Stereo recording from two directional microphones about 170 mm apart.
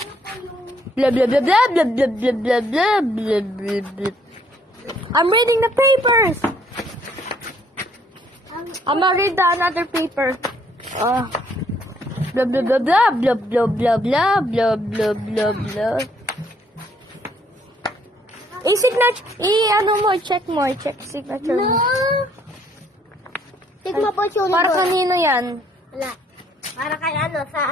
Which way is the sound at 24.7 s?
20° right (ahead or behind).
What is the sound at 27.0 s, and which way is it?
Speech, centre (ahead or behind).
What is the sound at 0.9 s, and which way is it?
A woman's voice, 10° right (ahead or behind).